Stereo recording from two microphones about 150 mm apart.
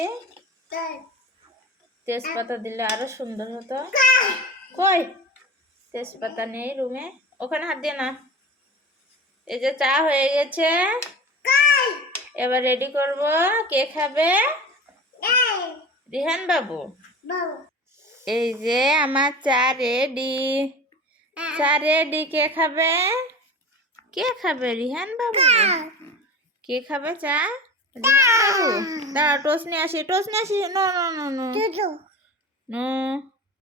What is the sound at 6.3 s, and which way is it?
A woman's voice, 15° right (ahead or behind).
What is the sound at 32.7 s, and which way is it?
A child's voice, 10° right (ahead or behind).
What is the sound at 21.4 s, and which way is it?
A child's voice, 10° right (ahead or behind).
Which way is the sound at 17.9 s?
15° right (ahead or behind).